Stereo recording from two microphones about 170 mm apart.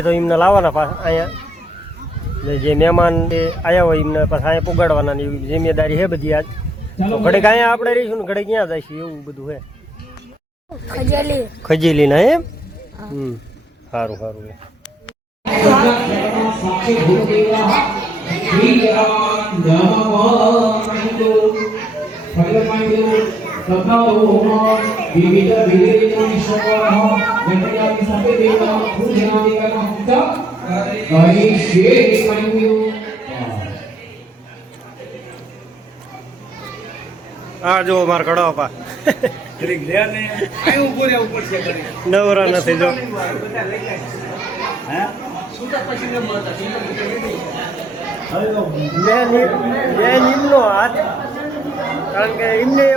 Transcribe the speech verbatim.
તો એમને લાવવાના પાછા અહીંયા જે મહેમાન આવ્યા હોય એમને પાછા અહીંયા પુગાડવાના એવી જિમ્મેદારી છે બધી આજ તો ઘડીક અહીંયા આપણે રહીશું ને ઘડીક ક્યાં જઈશું એવું બધું છે ખજેલી ખજેલી ના એમ હમ સારું સારું આ જો માર કડો પા નવરા નથી જો મેં નિમનો હાથ કારણ કે એમને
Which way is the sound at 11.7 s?
Centre (ahead or behind).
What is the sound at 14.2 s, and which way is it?
Speech, 5° left (ahead or behind).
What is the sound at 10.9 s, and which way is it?
Speech, 15° right (ahead or behind).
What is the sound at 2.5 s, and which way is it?
Speech, 10° left (ahead or behind).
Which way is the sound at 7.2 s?
10° left (ahead or behind).